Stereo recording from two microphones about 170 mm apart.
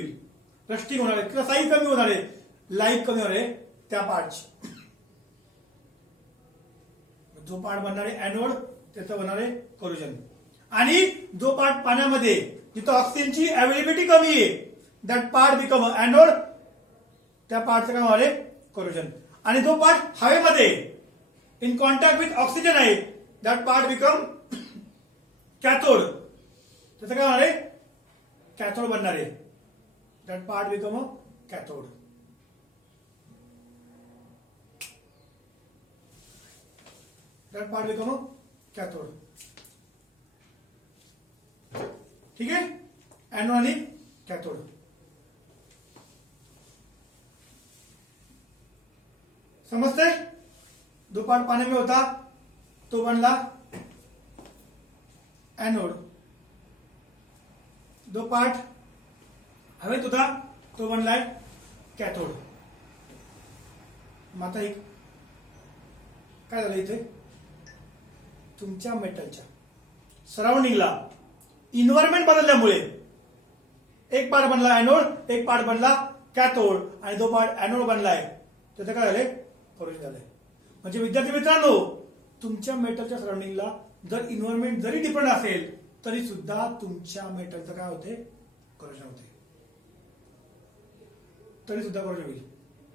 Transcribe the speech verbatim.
Rusting होणार आहे किंवा साईज कमी होणार आहे, लाईफ कमी होणार आहे त्या पार्टची. जो पार्ट बनणार आहे एनोड त्याचं बनणार आहे कोरोजन. आणि जो पार्ट पाण्यामध्ये जिथं ऑक्सिजनची अवेलेबिलिटी कमी आहे दॅट पार्ट बिकम एनोड, त्या पार्टचं काय होणार आहे कोरोजन. आणि जो पार्ट हवेमध्ये इन कॉन्टॅक्ट विथ ऑक्सिजन आहे दॅट पार्ट बिकम कॅथोड, त्याचं काय होणार आहे कॅथोड बनणार आहे, that part become a cathode. That part become a cathode. ठीक आहे, एनोड आणि कॅथोड. समजतंय? जो पार्ट पाण्यामध्ये होता तो बनला एनोड, जो पार्ट हवेत होता तो बनलाय कॅथोड. मग आता एक काय झालं इथे, तुमच्या मेटलच्या सराउंडिंगला इन्व्हायरमेंट बदलल्यामुळे एक पार्ट बनला एनोड, एक पार्ट बनला कॅथोड, आणि जो पार्ट एनोड बनलाय त्याचं काय झालंय कोरोजन झालंय. म्हणजे विद्यार्थी मित्रांनो, तुमच्या मेटलच्या सराउंडिंगला जर इन्व्हायरमेंट जरी डिफरंट असेल तरी सुद्धा तुमच्या मेटलचं काय होते कोरोजन होते, तरी सुद्धा कोरोजन होईल.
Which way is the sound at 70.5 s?
20° right (ahead or behind).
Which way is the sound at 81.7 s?
Centre (ahead or behind).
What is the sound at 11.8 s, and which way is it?
A man's voice, 20° right (ahead or behind).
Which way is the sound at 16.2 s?
Centre (ahead or behind).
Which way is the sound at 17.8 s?
20° right (ahead or behind).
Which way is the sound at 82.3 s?
20° right (ahead or behind).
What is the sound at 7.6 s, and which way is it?
A man's voice, 20° right (ahead or behind).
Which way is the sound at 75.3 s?
20° right (ahead or behind).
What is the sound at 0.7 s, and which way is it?
A man's voice, 20° right (ahead or behind).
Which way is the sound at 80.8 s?
20° right (ahead or behind).